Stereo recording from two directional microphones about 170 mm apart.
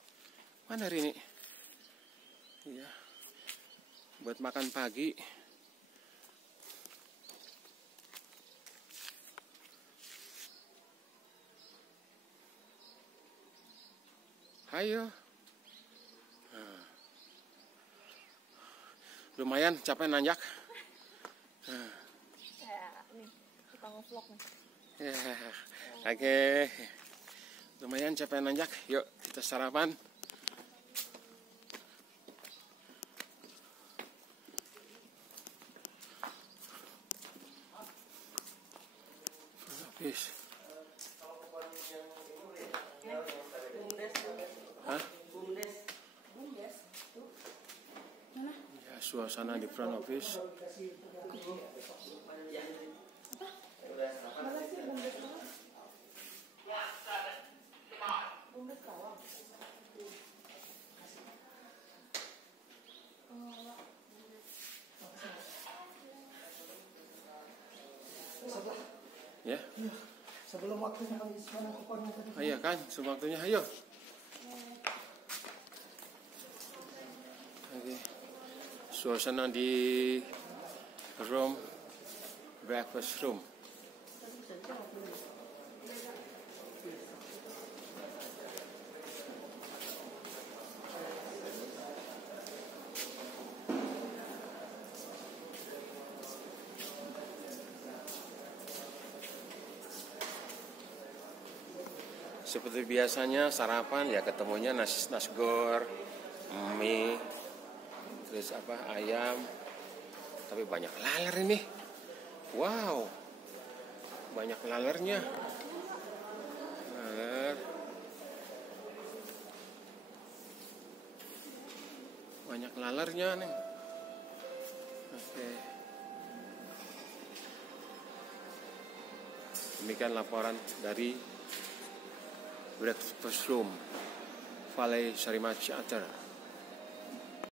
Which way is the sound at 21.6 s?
10° right (ahead or behind).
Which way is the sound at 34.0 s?
50° right (ahead or behind).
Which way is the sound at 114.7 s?
5° left (ahead or behind).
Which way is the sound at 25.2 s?
5° right (ahead or behind).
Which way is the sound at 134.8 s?
5° right (ahead or behind).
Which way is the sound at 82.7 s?
5° right (ahead or behind).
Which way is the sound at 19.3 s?
5° right (ahead or behind).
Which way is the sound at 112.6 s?
5° left (ahead or behind).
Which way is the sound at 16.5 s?
5° right (ahead or behind).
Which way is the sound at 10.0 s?
Centre (ahead or behind).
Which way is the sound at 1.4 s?
10° left (ahead or behind).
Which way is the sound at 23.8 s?
15° left (ahead or behind).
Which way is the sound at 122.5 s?
Centre (ahead or behind).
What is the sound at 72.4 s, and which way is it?
Speech, 5° right (ahead or behind).